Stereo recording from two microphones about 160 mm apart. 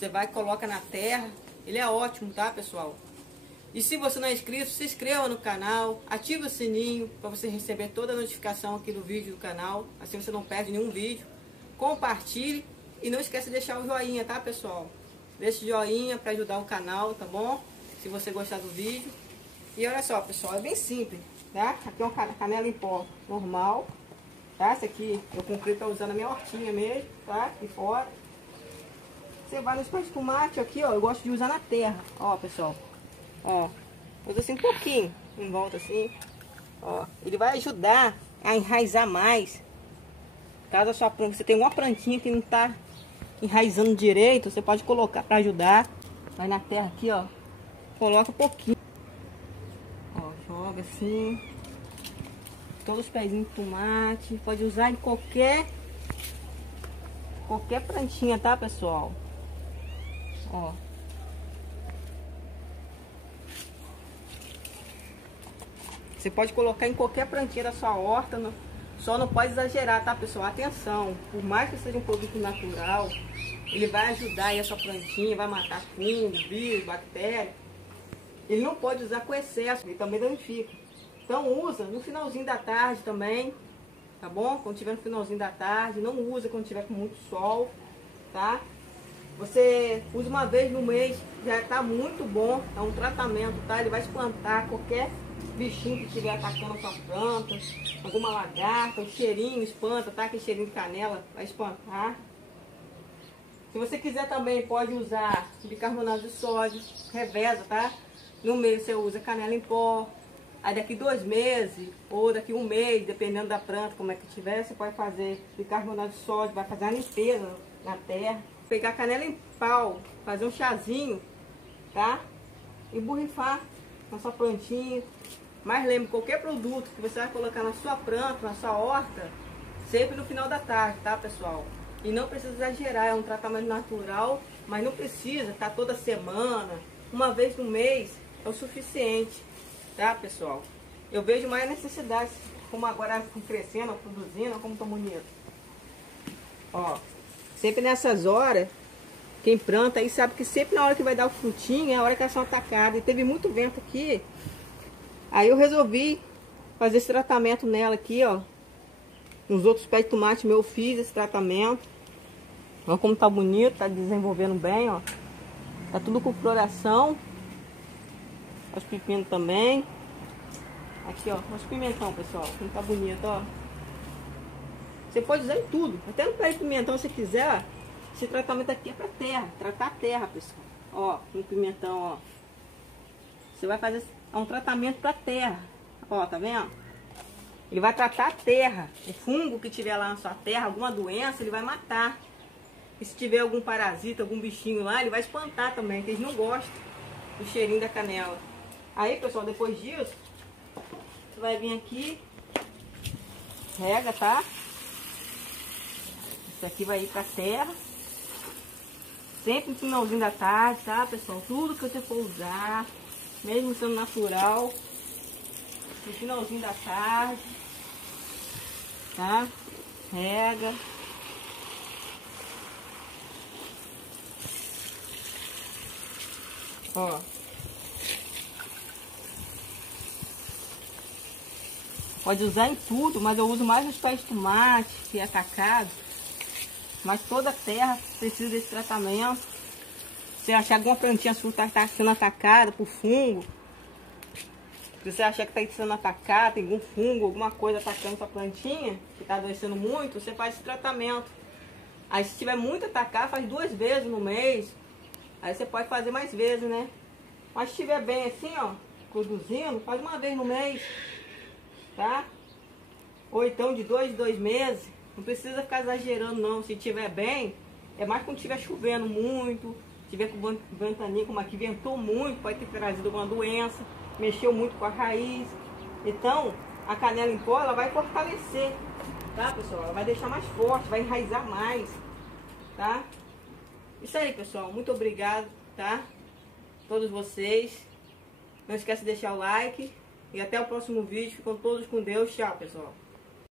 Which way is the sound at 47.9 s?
75° left (ahead or behind).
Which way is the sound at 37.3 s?
25° left (ahead or behind).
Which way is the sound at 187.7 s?
20° right (ahead or behind).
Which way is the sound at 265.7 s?
5° left (ahead or behind).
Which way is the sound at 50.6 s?
65° left (ahead or behind).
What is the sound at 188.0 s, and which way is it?
Speech, 5° right (ahead or behind).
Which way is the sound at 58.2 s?
30° left (ahead or behind).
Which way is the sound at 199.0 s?
10° right (ahead or behind).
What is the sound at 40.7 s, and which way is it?
Speech, 55° left (ahead or behind).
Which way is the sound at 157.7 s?
30° right (ahead or behind).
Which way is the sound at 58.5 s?
50° left (ahead or behind).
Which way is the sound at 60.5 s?
55° left (ahead or behind).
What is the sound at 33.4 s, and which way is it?
Speech, 55° left (ahead or behind).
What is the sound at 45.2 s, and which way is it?
Speech, 45° left (ahead or behind).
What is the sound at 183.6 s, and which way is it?
A woman's voice, 25° right (ahead or behind).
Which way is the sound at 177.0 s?
30° right (ahead or behind).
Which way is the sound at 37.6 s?
40° left (ahead or behind).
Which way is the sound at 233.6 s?
45° left (ahead or behind).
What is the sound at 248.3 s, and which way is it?
A woman's voice, 15° left (ahead or behind).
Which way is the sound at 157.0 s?
40° right (ahead or behind).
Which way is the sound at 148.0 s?
30° right (ahead or behind).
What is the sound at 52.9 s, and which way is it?
Speech, 70° left (ahead or behind).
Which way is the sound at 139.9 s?
5° left (ahead or behind).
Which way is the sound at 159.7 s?
30° right (ahead or behind).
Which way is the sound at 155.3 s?
50° right (ahead or behind).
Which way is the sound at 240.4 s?
60° left (ahead or behind).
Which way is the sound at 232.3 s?
40° left (ahead or behind).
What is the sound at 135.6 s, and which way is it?
Speech, 5° left (ahead or behind).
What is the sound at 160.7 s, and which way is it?
A woman's voice, 55° right (ahead or behind).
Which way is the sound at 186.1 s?
25° right (ahead or behind).